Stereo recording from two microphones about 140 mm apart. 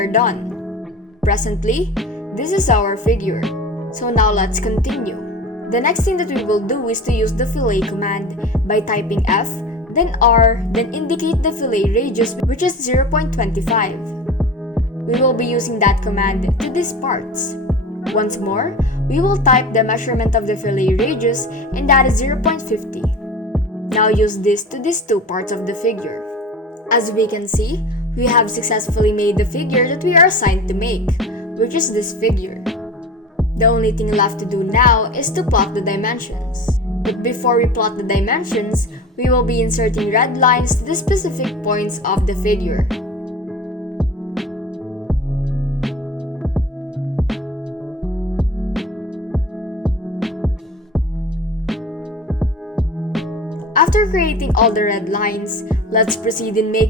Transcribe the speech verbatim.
We're done. Presently, this is our figure. So now let's continue. The next thing that we will do is to use the fillet command by typing F, then R, then indicate the fillet radius, which is zero point two five. We will be using that command to these parts. Once more, we will type the measurement of the fillet radius, and that is zero point five zero. Now use this to these two parts of the figure. As we can see, we have successfully made the figure that we are assigned to make, which is this figure. The only thing left to do now is to plot the dimensions. But before we plot the dimensions, we will be inserting red lines to the specific points of the figure. After creating all the red lines, let's proceed in making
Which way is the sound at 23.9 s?
65° left (ahead or behind).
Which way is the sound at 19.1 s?
65° left (ahead or behind).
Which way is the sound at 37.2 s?
75° left (ahead or behind).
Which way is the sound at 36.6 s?
Centre (ahead or behind).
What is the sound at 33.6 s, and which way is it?
Speech, 70° left (ahead or behind).